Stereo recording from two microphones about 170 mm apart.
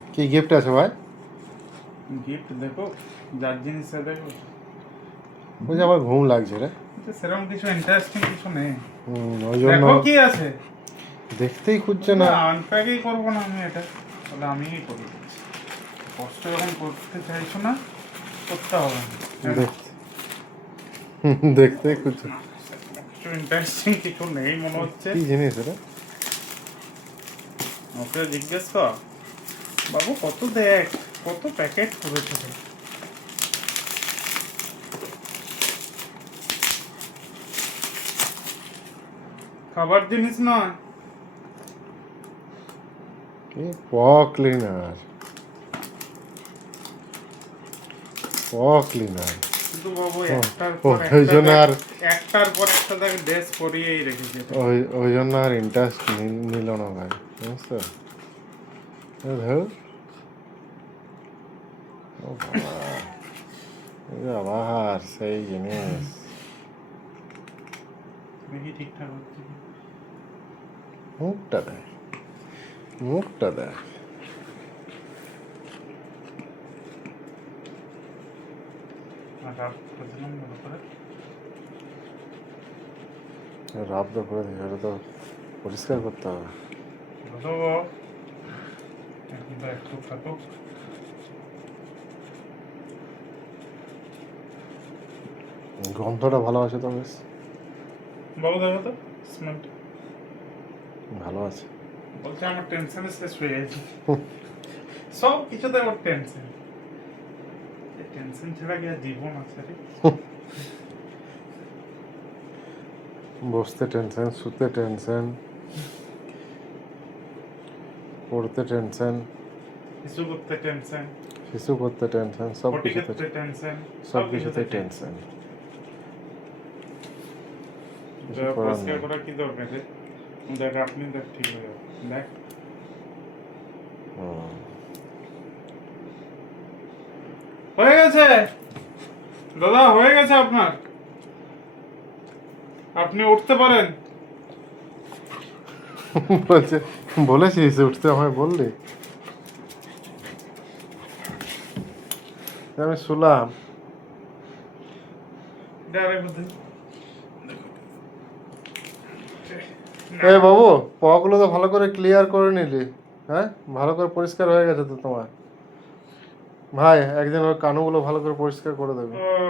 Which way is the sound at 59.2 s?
5° left (ahead or behind).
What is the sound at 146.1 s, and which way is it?
Speech, 5° right (ahead or behind).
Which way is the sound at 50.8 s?
10° right (ahead or behind).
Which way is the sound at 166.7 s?
5° left (ahead or behind).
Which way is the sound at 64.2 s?
15° right (ahead or behind).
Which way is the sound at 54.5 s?
10° right (ahead or behind).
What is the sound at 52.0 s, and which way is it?
Speech, 20° left (ahead or behind).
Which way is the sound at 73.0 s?
10° right (ahead or behind).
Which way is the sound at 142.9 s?
30° left (ahead or behind).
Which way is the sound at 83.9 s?
10° right (ahead or behind).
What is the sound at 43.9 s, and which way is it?
Speech, 15° right (ahead or behind).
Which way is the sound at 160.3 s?
Centre (ahead or behind).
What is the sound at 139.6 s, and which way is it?
A man's voice, 35° left (ahead or behind).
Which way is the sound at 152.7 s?
5° left (ahead or behind).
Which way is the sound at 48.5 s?
10° right (ahead or behind).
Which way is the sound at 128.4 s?
40° left (ahead or behind).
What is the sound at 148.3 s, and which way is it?
Speech, 5° left (ahead or behind).